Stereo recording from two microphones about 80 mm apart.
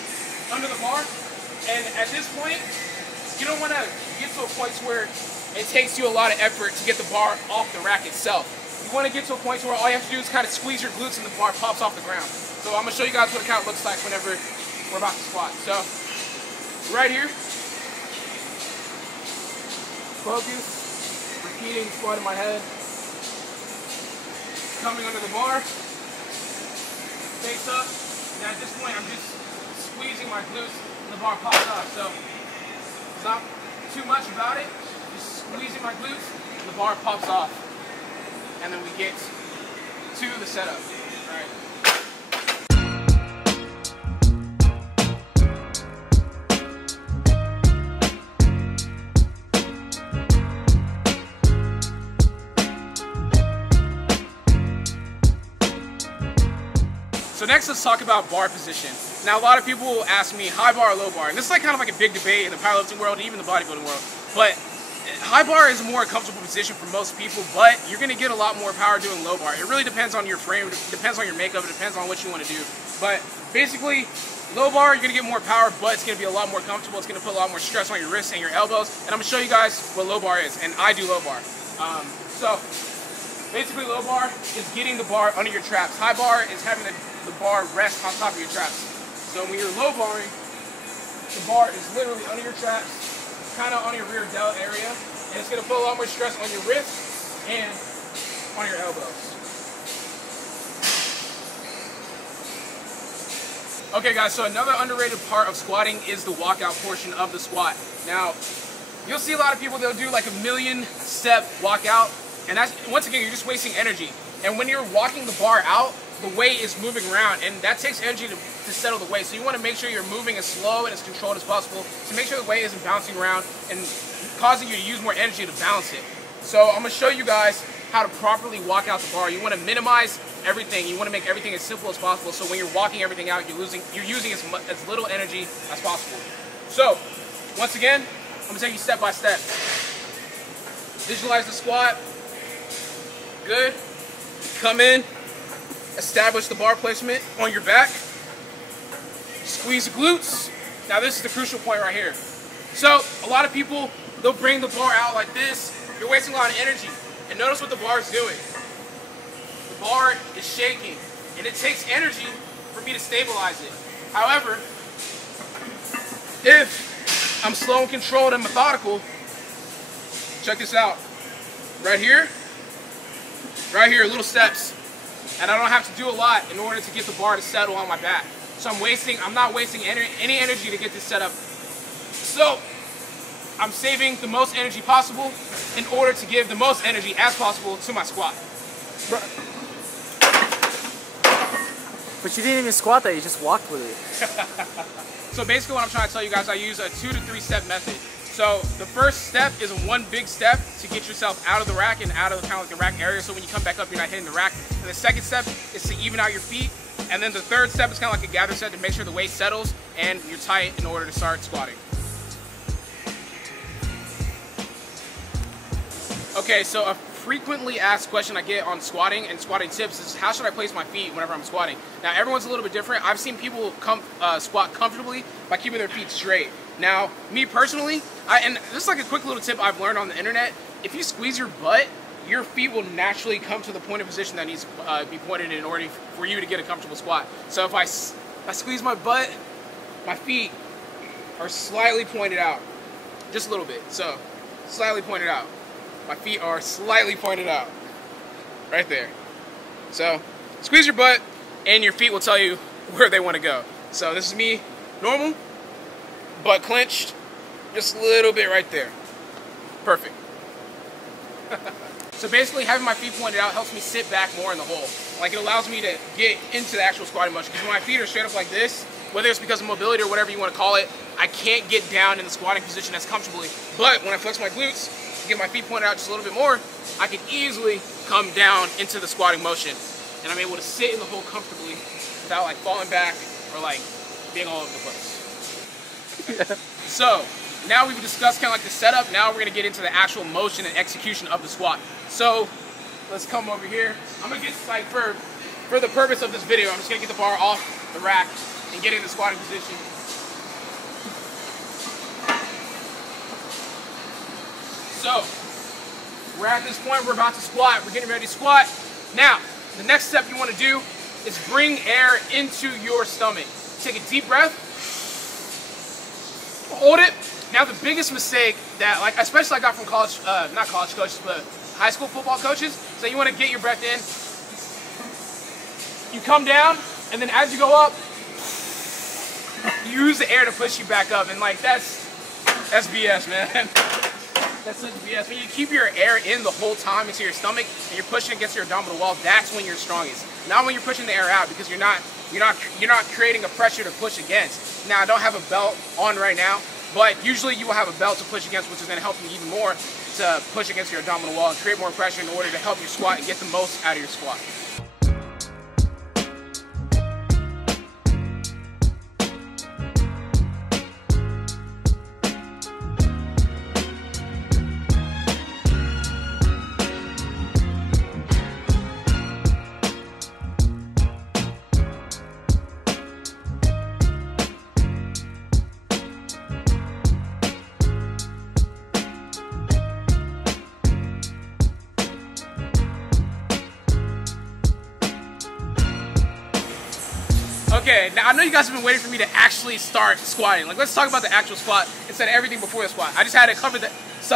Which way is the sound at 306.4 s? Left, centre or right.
Centre.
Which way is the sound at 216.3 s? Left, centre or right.
Centre.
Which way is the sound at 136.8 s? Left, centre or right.
Centre.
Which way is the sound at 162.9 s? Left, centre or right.
Centre.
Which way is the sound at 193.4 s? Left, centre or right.
Centre.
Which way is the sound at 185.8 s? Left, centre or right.
Centre.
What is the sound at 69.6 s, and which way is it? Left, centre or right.
A man's voice, centre.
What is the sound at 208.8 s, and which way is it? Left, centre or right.
Speech, centre.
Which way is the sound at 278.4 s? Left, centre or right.
Centre.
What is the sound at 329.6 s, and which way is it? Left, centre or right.
Speech, centre.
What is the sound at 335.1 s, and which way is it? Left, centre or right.
Speech, centre.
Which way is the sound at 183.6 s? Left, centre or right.
Centre.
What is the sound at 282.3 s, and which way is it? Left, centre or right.
Speech, centre.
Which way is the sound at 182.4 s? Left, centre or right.
Centre.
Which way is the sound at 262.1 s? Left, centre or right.
Centre.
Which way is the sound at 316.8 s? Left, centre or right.
Centre.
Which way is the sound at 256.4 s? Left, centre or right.
Centre.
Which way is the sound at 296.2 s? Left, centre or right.
Centre.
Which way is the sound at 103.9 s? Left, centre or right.
Centre.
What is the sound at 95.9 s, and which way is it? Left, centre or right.
Speech, centre.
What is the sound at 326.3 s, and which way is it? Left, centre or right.
Speech, centre.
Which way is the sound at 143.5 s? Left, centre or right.
Centre.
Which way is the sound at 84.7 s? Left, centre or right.
Centre.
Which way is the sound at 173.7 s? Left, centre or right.
Centre.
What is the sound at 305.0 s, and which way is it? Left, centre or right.
A man's voice, centre.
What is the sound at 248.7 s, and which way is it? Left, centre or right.
A man's voice, centre.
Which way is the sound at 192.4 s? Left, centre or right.
Right.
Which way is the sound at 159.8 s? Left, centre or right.
Centre.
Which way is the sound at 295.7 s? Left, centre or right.
Right.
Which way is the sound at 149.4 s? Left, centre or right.
Centre.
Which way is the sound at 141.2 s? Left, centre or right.
Centre.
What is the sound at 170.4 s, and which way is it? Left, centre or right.
Speech, centre.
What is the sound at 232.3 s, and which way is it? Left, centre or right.
Speech, centre.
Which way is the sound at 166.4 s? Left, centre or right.
Centre.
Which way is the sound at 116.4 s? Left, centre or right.
Centre.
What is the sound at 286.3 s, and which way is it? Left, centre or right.
Speech, centre.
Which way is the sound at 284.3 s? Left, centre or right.
Centre.